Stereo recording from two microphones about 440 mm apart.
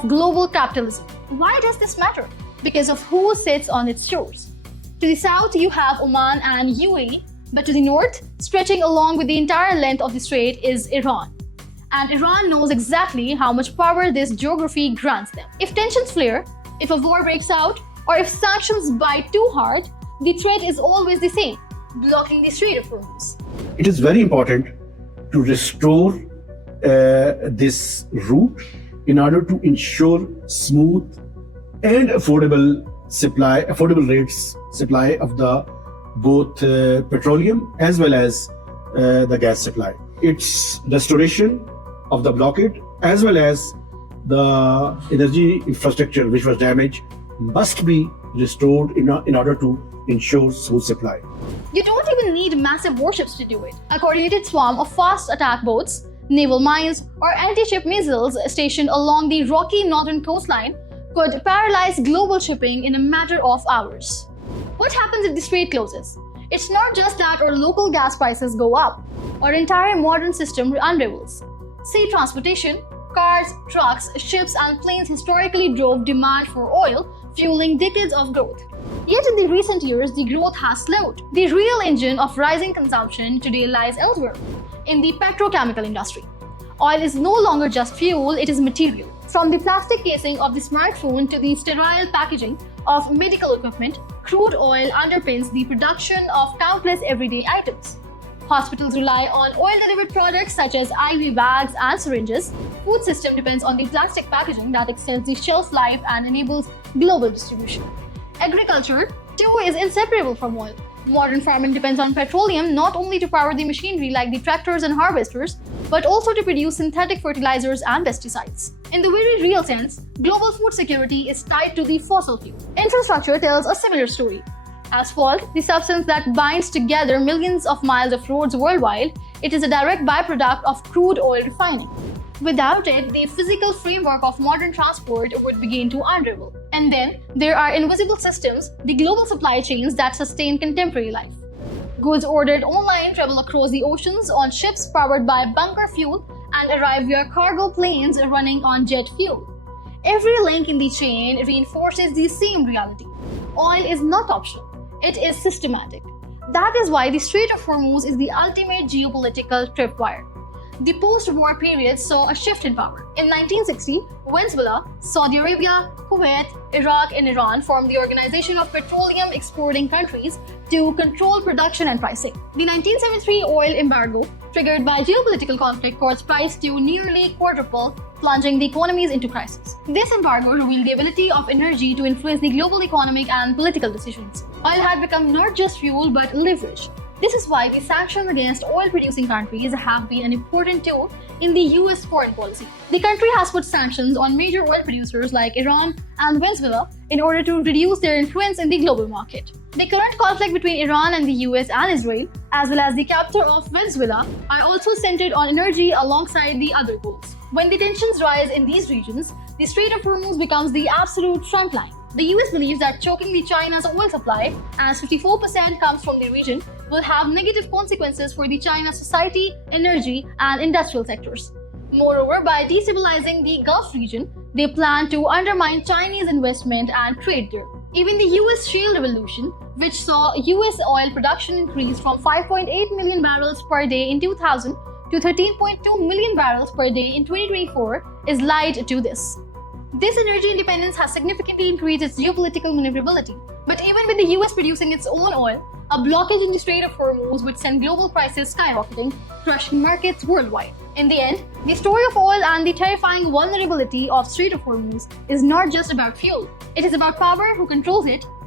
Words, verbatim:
Global capitalism. Why does this matter? Because of who sits on its shores. To the south, you have Oman and U A E, but to the north, stretching along with the entire length of the strait, is Iran. And Iran knows exactly how much power this geography grants them. If tensions flare, if a war breaks out, or if sanctions bite too hard, the threat is always the same: blocking the Strait of Hormuz. It is very important to restore uh, this route in order to ensure smooth and affordable supply, affordable rates supply of the both uh, petroleum as well as uh, the gas supply. Its restoration of the blockade as well as the energy infrastructure which was damaged must be restored in, in order to ensure smooth supply. You don't even need massive warships to do it. A coordinated swarm of fast attack boats, naval mines, or anti-ship missiles stationed along the rocky northern coastline could paralyze global shipping in a matter of hours. What happens if the strait closes? It's not just that our local gas prices go up. Our entire modern system unravels. Sea transportation, cars, trucks, ships, and planes historically drove demand for oil, fueling decades of growth. Yet in the recent years, the growth has slowed. The real engine of rising consumption today lies elsewhere, in the petrochemical industry. Oil is no longer just fuel, it is material. From the plastic casing of the smartphone to the sterile packaging of medical equipment, crude oil underpins the production of countless everyday items. Hospitals rely on oil-delivered products such as I V bags and syringes. Food system depends on the plastic packaging that extends the shelf life and enables global distribution. Agriculture, too, is inseparable from oil. Modern farming depends on petroleum not only to power the machinery like the tractors and harvesters, but also to produce synthetic fertilizers and pesticides. In the very real sense, global food security is tied to the fossil fuel. Infrastructure tells a similar story. Asphalt, the substance that binds together millions of miles of roads worldwide, it is a direct byproduct of crude oil refining. Without it, the physical framework of modern transport would begin to unravel. And then, there are invisible systems, the global supply chains that sustain contemporary life. Goods ordered online travel across the oceans on ships powered by bunker fuel and arrive via cargo planes running on jet fuel. Every link in the chain reinforces the same reality. Oil is not optional. It is systematic. That is why the Strait of Hormuz is the ultimate geopolitical tripwire. The post-war period saw a shift in power. In nineteen sixty, Venezuela, Saudi Arabia, Kuwait, Iraq, and Iran formed the Organization of Petroleum Exporting Countries to control production and pricing. The nineteen seventy-three oil embargo, triggered by geopolitical conflict, caused price to nearly quadruple, plunging the economies into crisis. This embargo revealed the ability of energy to influence the global economic and political decisions. Oil had become not just fuel but leverage. This is why the sanctions against oil-producing countries have been an important tool in the U S foreign policy. The country has put sanctions on major oil producers like Iran and Venezuela in order to reduce their influence in the global market. The current conflict between Iran and the U S and Israel, as well as the capture of Venezuela, are also centered on energy alongside the other goals. When the tensions rise in these regions, the Strait of Hormuz becomes the absolute front line. The U S believes that choking the China's oil supply, as fifty-four percent comes from the region, will have negative consequences for the China society, energy, and industrial sectors. Moreover, by destabilizing the Gulf region, they plan to undermine Chinese investment and trade there. Even the U S shale revolution, which saw U S oil production increase from five point eight million barrels per day in two thousand to thirteen point two million barrels per day in twenty twenty-four, is lied to this. This energy independence has significantly increased its geopolitical maneuverability. But even with the U S producing its own oil, a blockage in the Strait of Hormuz would send global prices skyrocketing, crushing markets worldwide. In the end, the story of oil and the terrifying vulnerability of Strait of Hormuz is not just about fuel. It is about power, who controls it,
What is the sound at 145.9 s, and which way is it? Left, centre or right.
A woman's voice, right.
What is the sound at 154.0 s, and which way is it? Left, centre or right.
A woman's voice, centre.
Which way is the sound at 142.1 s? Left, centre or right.
Centre.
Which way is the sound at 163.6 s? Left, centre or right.
Centre.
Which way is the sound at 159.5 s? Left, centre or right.
Centre.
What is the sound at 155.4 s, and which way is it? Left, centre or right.
A woman's voice, centre.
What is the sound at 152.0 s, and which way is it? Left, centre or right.
A woman's voice, right.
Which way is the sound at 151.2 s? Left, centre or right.
Left.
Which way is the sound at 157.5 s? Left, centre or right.
Right.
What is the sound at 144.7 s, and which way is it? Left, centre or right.
A woman's voice, centre.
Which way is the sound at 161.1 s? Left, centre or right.
Left.